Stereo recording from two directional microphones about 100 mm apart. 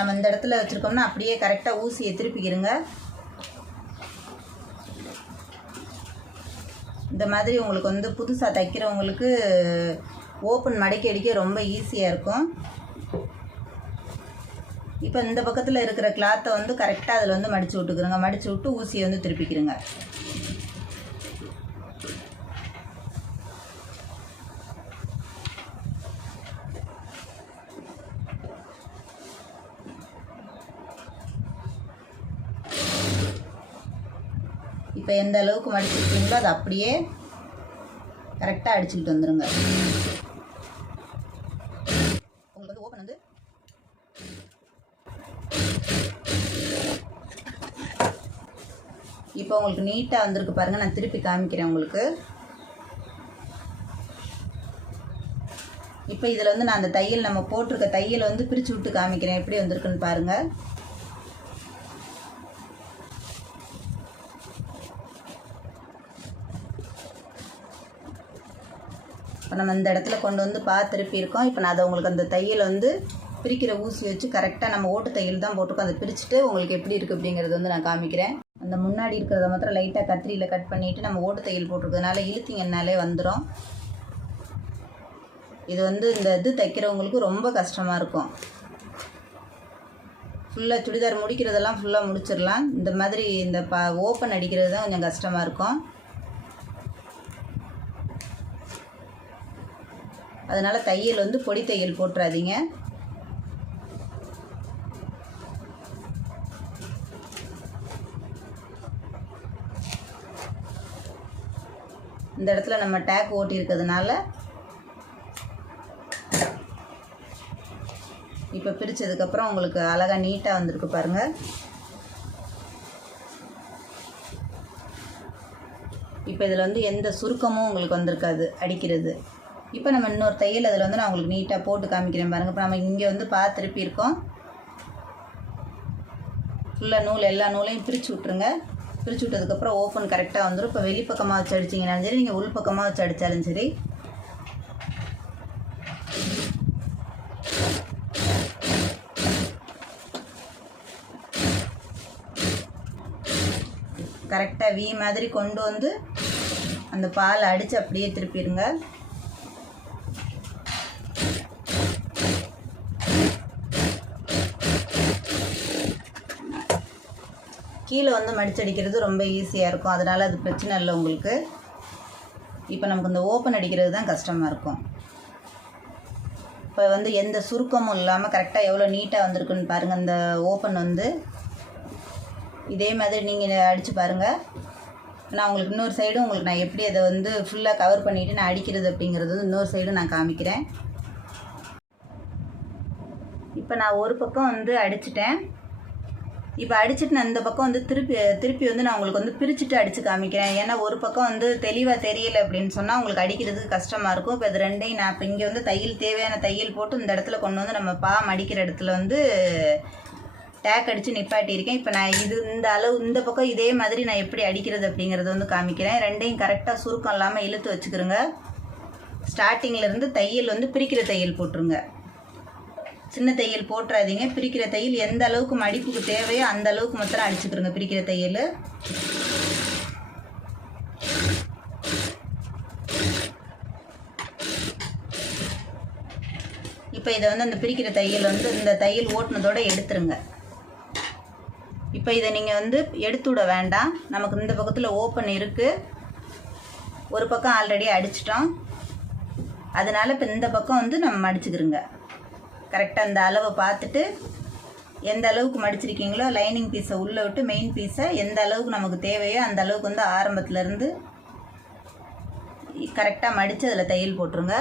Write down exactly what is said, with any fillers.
நம்ம இந்த இடத்துல வச்சுருக்கோம்னா அப்படியே கரெக்டாக ஊசியை திருப்பிக்கிறங்க. இந்த மாதிரி உங்களுக்கு வந்து புதுசாக தைக்கிறவங்களுக்கு ஓப்பன் மடக்கி அடிக்க ரொம்ப ஈஸியாக இருக்கும். இப்போ இந்த பக்கத்தில் இருக்கிற கிளாத்தை வந்து கரெக்டாக அதில் வந்து மடித்து விட்டுக்கிறோங்க. மடித்து விட்டு ஊசியை வந்து திருப்பிக்கிறோங்க. இப்போ எந்த அளவுக்கு மடிச்சுருக்கீங்களோ அது அப்படியே கரெக்டாக அடிச்சுக்கிட்டு வந்துடுங்க. உங்களுக்கு வந்து ஓப்பன் வந்து இப்போ உங்களுக்கு நீட்டாக வந்திருக்கு பாருங்கள். நான் திருப்பி காமிக்கிறேன் உங்களுக்கு. இப்போ இதில் வந்து நான் அந்த தையல் நம்ம போட்டிருக்க தையலை வந்து பிரித்து விட்டு காமிக்கிறேன் எப்படி வந்திருக்குன்னு பாருங்கள். இப்போ நம்ம இந்த இடத்துல கொண்டு வந்து பார்த்து திருப்பியிருக்கோம். இப்போ நான் அதை உங்களுக்கு அந்த தையல் வந்து பிரிக்கிற ஊசி வச்சு கரெக்டாக நம்ம ஓட்டு தையல் தான் போட்டுக்கோம். அதை பிரிச்சுட்டு உங்களுக்கு எப்படி இருக்குது அப்படிங்கிறது வந்து நான் காமிக்கிறேன். அந்த முன்னாடி இருக்கிறத மாத்திரம் லைட்டாக கத்திரியில் கட் பண்ணிவிட்டு நம்ம ஓட்டு தையல் போட்டிருக்கிறதுனால இழுத்திங்கன்னாலே வந்துடும். இது வந்து இந்த இது தைக்கிறவங்களுக்கு ரொம்ப கஷ்டமாக இருக்கும். ஃபுல்லாக சுடிதார் முடிக்கிறதெல்லாம் ஃபுல்லாக முடிச்சிடலாம். இந்த மாதிரி இந்த பா ஓப்பன் அடிக்கிறது தான் கொஞ்சம் கஷ்டமாக இருக்கும். அதனால் தையல் வந்து பொடி தையல் போட்டுறாதீங்க. இந்த இடத்துல நம்ம டேக் ஓட்டி இருக்கிறதுனால இப்போ பிரித்ததுக்கப்புறம் உங்களுக்கு அழகாக நீட்டாக வந்திருக்கு பாருங்கள். இப்போ இதில் வந்து எந்த சுருக்கமும் உங்களுக்கு வந்திருக்காது அடிக்கிறது. இப்போ நம்ம இன்னொரு தையல் அதில் வந்து நான் உங்களுக்கு நீட்டாக போட்டு காமிக்கிறேன் பாருங்கள். இப்போ நம்ம இங்கே வந்து பார்த்து திருப்பியிருக்கோம். ஃபுல்லாக நூல் எல்லா நூலையும் பிரித்து விட்ருங்க. பிரித்து விட்டதுக்கப்புறம் ஓப்பன் கரெக்டாக வந்துடும். இப்போ வெளிப்பக்கமாக வச்சு அடிச்சிங்கனாலும் சரி, நீங்கள் உள்பக்கமாக வச்சு அடித்தாலும் சரி. கரெக்டாக வி மாதிரி கொண்டு வந்து அந்த பால் அடித்து அப்படியே திருப்பிடுங்க. கீழே வந்து மடிச்சடிக்கிறது ரொம்ப ஈஸியாக இருக்கும். அதனால் அது பிரச்சனை இல்லை உங்களுக்கு. இப்போ நமக்கு இந்த ஓப்பன் அடிக்கிறது தான் கஷ்டமாக இருக்கும். இப்போ வந்து எந்த சுருக்கமும் இல்லாமல் கரெக்டாக எவ்வளோ நீட்டாக வந்திருக்குன்னு பாருங்கள். இந்த ஓப்பன் வந்து இதே மாதிரி நீங்கள் அடித்து பாருங்கள். நான் உங்களுக்கு இன்னொரு சைடும் உங்களுக்கு நான் எப்படி அதை வந்து ஃபுல்லாக கவர் பண்ணிவிட்டு நான் அடிக்கிறது அப்படிங்கிறது இன்னொரு சைடும் நான் காமிக்கிறேன். இப்போ நான் ஒரு பக்கம் வந்து அடிச்சிட்டேன். இப்போ அடிச்சுட்டு நான் இந்த பக்கம் வந்து திருப்பி திருப்பி வந்து நான் உங்களுக்கு வந்து பிரிச்சுட்டு அடித்து காமிக்கிறேன். ஏன்னா ஒரு பக்கம் வந்து தெளிவாக தெரியலை அப்படின்னு சொன்னால் உங்களுக்கு அடிக்கிறதுக்கு கஷ்டமாக இருக்கும். இப்போ இது ரெண்டையும் நான் இப்போ இங்கே வந்து தையல் தேவையான தையல் போட்டு இந்த இடத்துல கொண்டு வந்து நம்ம பா மடிக்கிற இடத்துல வந்து டேக் அடித்து நிப்பாட்டியிருக்கேன். இப்போ நான் இது இந்த அளவு இந்த பக்கம் இதே மாதிரி நான் எப்படி அடிக்கிறது அப்படிங்கிறத வந்து காமிக்கிறேன். ரெண்டையும் கரெக்டாக சுருக்கம் இல்லாமல் இழுத்து வச்சுக்கிறோங்க. ஸ்டார்டிங்கிலேருந்து தையல் வந்து பிரிக்கிற தையல் போட்டுருங்க. சின்ன தையல் போட்டுறாதீங்க. பிரிக்கிற தையல் எந்த அளவுக்கு மடிப்புக்கு தேவையோ அந்த அளவுக்கு மாத்திரம் அடிச்சுக்கிறோங்க. பிரிக்கிற தையல் இப்போ இதை வந்து அந்த பிரிக்கிற தையல் வந்து இந்த தையல் ஓட்டுனதோடு எடுத்துருங்க. இப்போ இதை நீங்கள் வந்து எடுத்து விட வேண்டாம். நமக்கு இந்த பக்கத்தில் ஓப்பன் இருக்குது. ஒரு பக்கம் ஆல்ரெடி அடிச்சிட்டோம். அதனால் இப்போ இந்த பக்கம் வந்து நம்ம மடிச்சுக்கிறோங்க. கரெக்டாக அந்த அளவை பார்த்துட்டு எந்த அளவுக்கு மடிச்சிருக்கீங்களோ லைனிங் பீஸை உள்ளே விட்டு மெயின் பீஸை எந்த அளவுக்கு நமக்கு தேவையோ அந்த அளவுக்கு வந்து ஆரம்பத்துலேருந்து கரெக்டாக மடித்து அதில் தையல் போட்டுருங்க.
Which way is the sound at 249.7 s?
15° right (ahead or behind).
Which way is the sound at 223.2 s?
5° right (ahead or behind).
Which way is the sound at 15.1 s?
25° right (ahead or behind).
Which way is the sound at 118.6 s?
40° right (ahead or behind).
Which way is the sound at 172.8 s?
45° right (ahead or behind).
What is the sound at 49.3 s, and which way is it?
Speech, 45° right (ahead or behind).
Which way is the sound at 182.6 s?
45° right (ahead or behind).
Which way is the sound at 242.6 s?
5° right (ahead or behind).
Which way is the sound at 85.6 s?
40° right (ahead or behind).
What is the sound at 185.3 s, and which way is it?
Speech, 50° right (ahead or behind).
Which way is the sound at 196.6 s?
20° right (ahead or behind).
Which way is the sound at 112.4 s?
40° right (ahead or behind).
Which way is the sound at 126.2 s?
50° right (ahead or behind).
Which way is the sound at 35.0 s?
40° right (ahead or behind).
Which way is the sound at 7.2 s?
25° right (ahead or behind).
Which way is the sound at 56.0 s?
40° right (ahead or behind).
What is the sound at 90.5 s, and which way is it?
Speech, 40° right (ahead or behind).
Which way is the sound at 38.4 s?
40° right (ahead or behind).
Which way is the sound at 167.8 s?
40° right (ahead or behind).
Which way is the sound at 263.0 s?
15° right (ahead or behind).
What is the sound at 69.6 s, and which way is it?
Speech, 35° right (ahead or behind).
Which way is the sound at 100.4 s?
45° right (ahead or behind).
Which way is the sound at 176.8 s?
40° right (ahead or behind).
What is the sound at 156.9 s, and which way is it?
Speech, 25° right (ahead or behind).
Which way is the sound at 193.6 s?
20° right (ahead or behind).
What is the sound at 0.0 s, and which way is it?
Speech, 35° right (ahead or behind).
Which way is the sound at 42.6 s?
40° right (ahead or behind).